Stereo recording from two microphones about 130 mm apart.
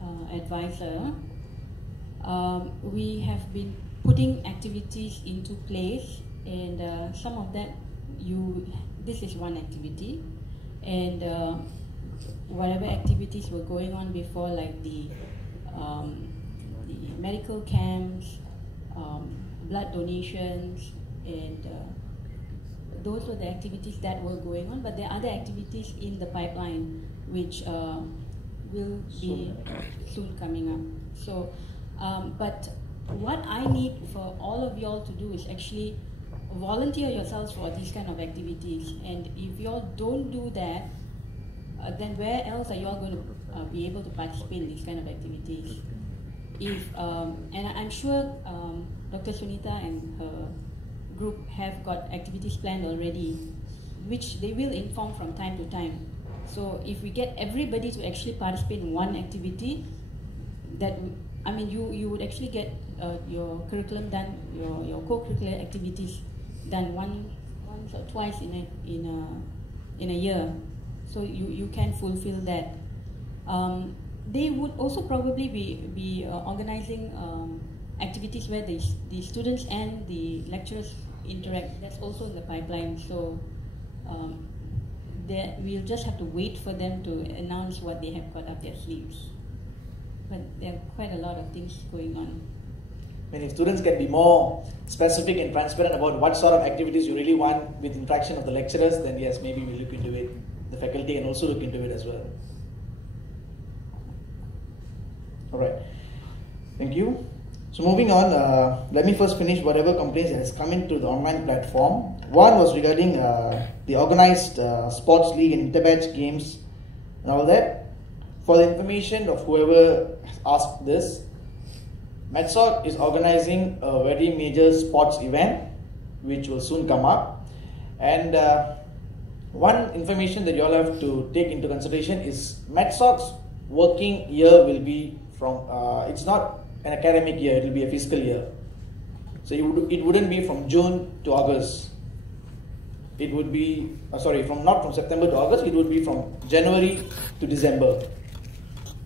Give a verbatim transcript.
uh, advisor, um, we have been putting activities into place, and uh, some of that, you this is one activity, and uh, whatever activities were going on before, like the um, the medical camps, um, blood donations, and uh, those were the activities that were going on. But there are other activities in the pipeline which uh, will be soon coming up. So, um, but what I need for all of y'all to do is actually volunteer yourselves for these kind of activities. And if y'all don't do that, uh, then where else are y'all going to uh, be able to participate in these kind of activities? If um, and I'm sure um, Doctor Sunita and her group have got activities planned already, which they will inform from time to time. So if we get everybody to actually participate in one activity, that I mean, you you would actually get uh, your curriculum done, your your co-curricular activities done one once or twice in a in a in a year. So you you can fulfill that. Um, they would also probably be be uh, organizing um, activities where the the students and the lecturers interact. That's also in the pipeline. So um, there, we'll just have to wait for them to announce what they have got up their sleeves. But there are quite a lot of things going on. I mean, if students can be more specific and transparent about what sort of activities you really want with interaction of the lecturers, then yes, maybe we'll look into it. The faculty can also look into it as well. All right. Thank you. So moving on, uh, let me first finish whatever complaints that has come into the online platform. One was regarding uh, the organized uh, sports league and interbatch games and all that. For the information of whoever asked this, MATSOC is organizing a very major sports event which will soon come up. And uh, one information that you all have to take into consideration is MATSOC's working year will be from, uh, it's not an academic year, it will be a fiscal year. So it, would, it wouldn't be from June to August. It would be, uh, sorry, from not from September to August, it would be from January to December.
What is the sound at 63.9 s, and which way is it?
A woman's voice, 55° left (ahead or behind).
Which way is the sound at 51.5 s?
55° left (ahead or behind).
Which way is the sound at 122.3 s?
55° left (ahead or behind).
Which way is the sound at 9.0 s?
55° left (ahead or behind).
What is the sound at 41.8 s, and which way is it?
A woman's voice, 55° left (ahead or behind).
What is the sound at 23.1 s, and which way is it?
A woman's voice, 55° left (ahead or behind).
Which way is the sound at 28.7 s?
55° left (ahead or behind).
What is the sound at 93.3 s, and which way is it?
Speech, 55° left (ahead or behind).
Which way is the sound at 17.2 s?
55° left (ahead or behind).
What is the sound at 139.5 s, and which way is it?
A man's voice, 55° left (ahead or behind).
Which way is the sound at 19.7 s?
55° left (ahead or behind).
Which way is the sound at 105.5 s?
60° left (ahead or behind).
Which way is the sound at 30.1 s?
55° left (ahead or behind).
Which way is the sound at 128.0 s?
55° left (ahead or behind).